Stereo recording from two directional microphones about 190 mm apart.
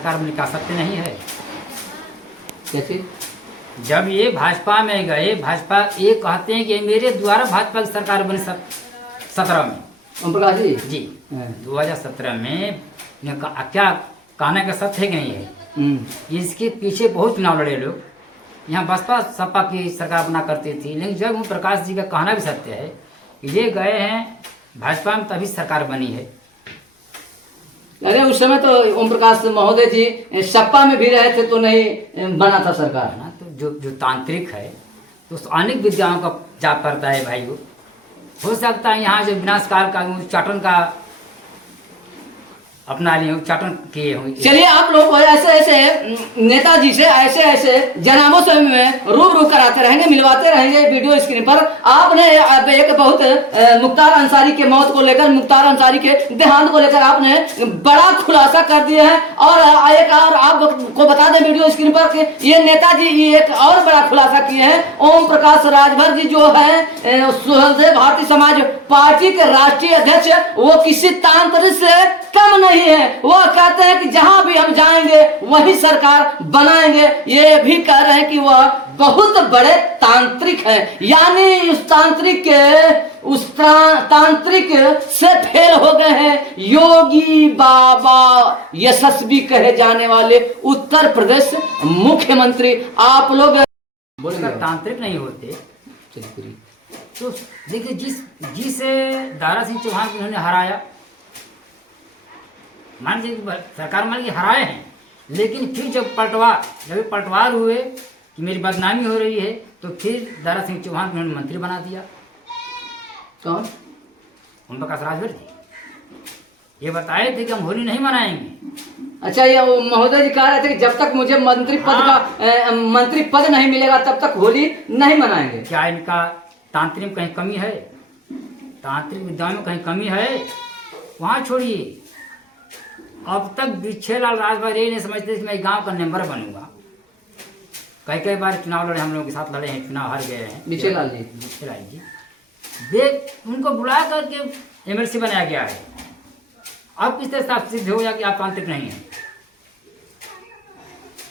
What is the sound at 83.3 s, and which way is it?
A man's voice, 25° right (ahead or behind).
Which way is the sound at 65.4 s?
35° right (ahead or behind).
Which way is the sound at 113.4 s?
20° right (ahead or behind).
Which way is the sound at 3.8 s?
5° left (ahead or behind).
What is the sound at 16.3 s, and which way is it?
Speech, 5° left (ahead or behind).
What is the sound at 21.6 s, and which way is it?
Speech, 5° left (ahead or behind).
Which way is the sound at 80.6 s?
35° right (ahead or behind).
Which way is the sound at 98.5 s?
10° left (ahead or behind).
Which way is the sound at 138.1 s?
10° left (ahead or behind).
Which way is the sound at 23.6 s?
5° left (ahead or behind).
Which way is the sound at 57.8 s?
35° right (ahead or behind).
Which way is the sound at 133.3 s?
10° left (ahead or behind).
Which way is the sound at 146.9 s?
5° left (ahead or behind).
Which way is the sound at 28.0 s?
35° right (ahead or behind).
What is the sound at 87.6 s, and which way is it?
Speech, 35° right (ahead or behind).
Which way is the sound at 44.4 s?
35° right (ahead or behind).